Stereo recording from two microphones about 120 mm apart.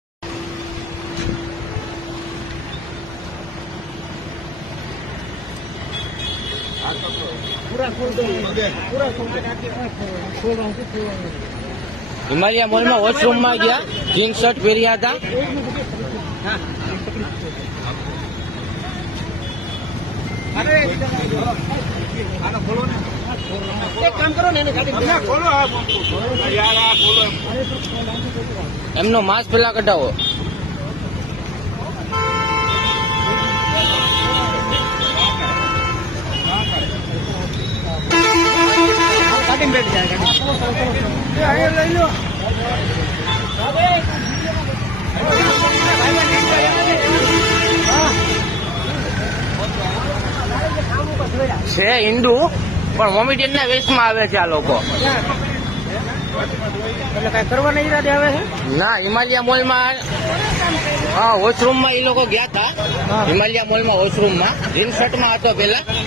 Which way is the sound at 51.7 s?
15° right (ahead or behind).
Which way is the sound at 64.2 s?
90° right.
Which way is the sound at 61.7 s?
85° right.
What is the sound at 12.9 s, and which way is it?
Speech, 60° right (ahead or behind).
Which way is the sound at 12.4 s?
70° right (ahead or behind).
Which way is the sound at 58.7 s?
30° right (ahead or behind).